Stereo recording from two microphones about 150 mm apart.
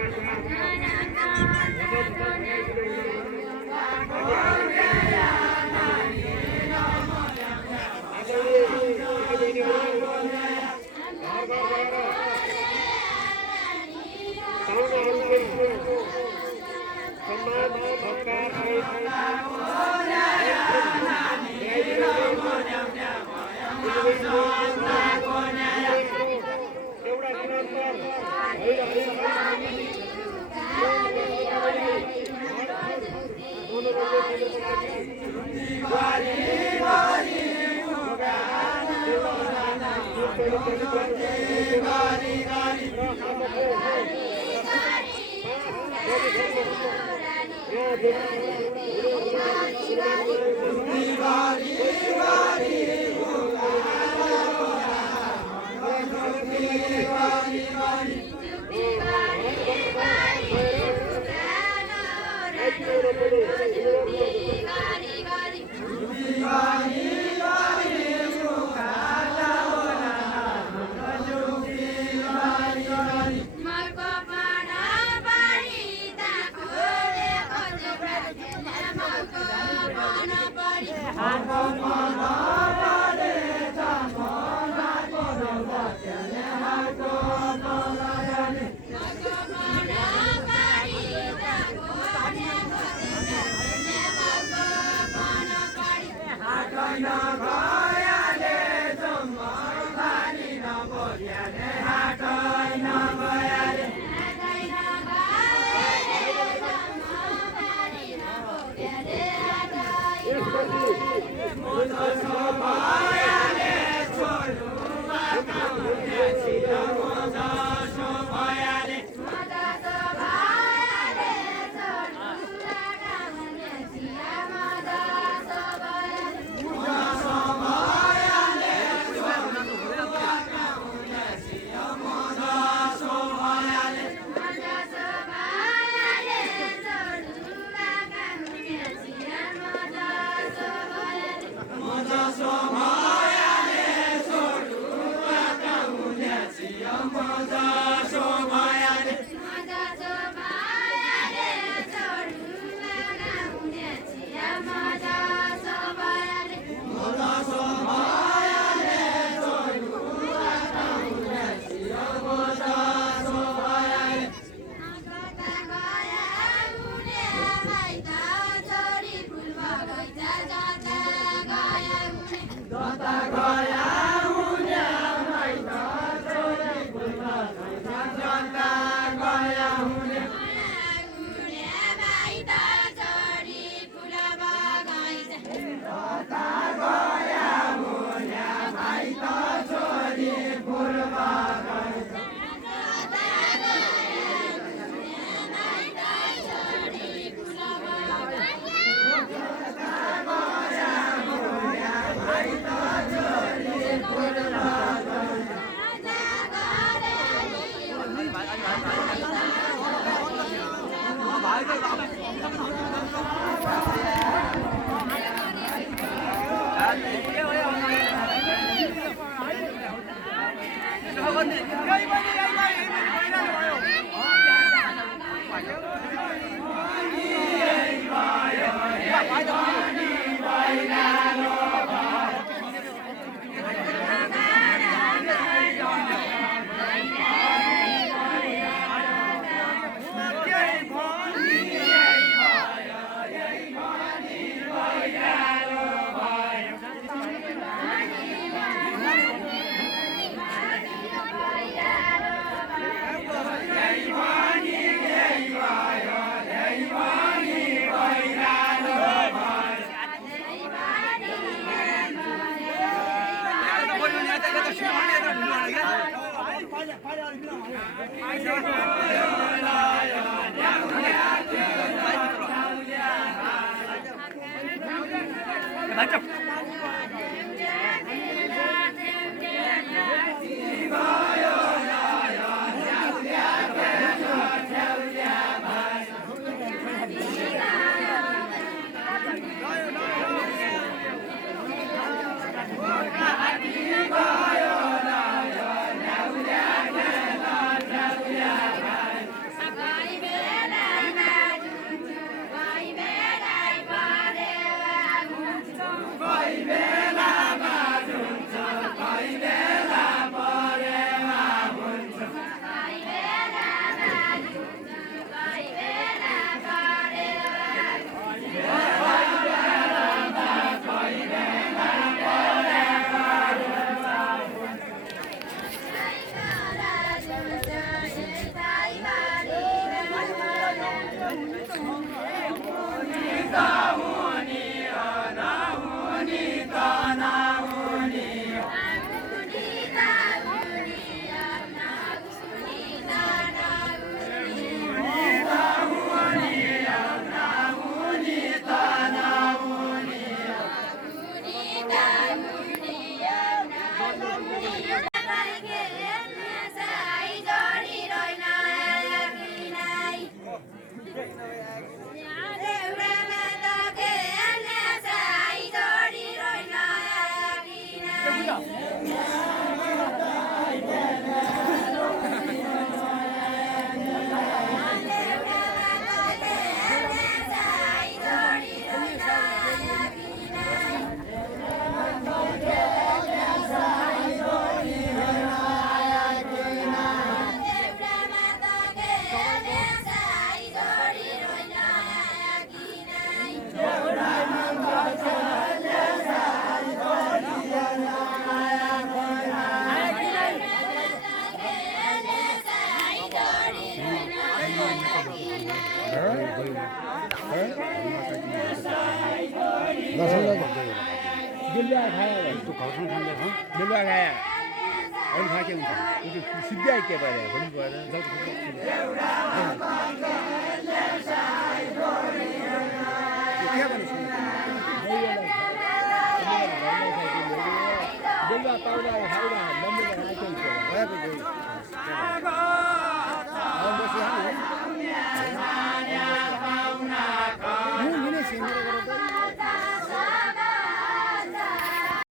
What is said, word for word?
गिल्ला खाया तो घरसँग खान्छ गिल्ला खाया अनि खाके हुन्छ त्यो सिधै के भएर पनि भएर के भन्नु गिल्ला पाउडा खाइरा नम्बर राखेको छ भएको गयो अब बसी हाल्नु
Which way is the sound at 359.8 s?
Centre (ahead or behind).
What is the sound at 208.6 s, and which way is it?
Chatter, 25° left (ahead or behind).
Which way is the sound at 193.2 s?
30° left (ahead or behind).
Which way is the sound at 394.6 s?
15° left (ahead or behind).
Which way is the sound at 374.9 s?
15° left (ahead or behind).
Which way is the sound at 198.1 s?
35° left (ahead or behind).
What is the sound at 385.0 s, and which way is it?
Chant, 30° left (ahead or behind).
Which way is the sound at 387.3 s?
25° left (ahead or behind).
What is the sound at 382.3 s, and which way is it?
Choir, 30° left (ahead or behind).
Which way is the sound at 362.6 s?
Centre (ahead or behind).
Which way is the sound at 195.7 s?
35° left (ahead or behind).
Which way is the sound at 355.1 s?
Centre (ahead or behind).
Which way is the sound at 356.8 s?
Centre (ahead or behind).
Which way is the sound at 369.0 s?
40° left (ahead or behind).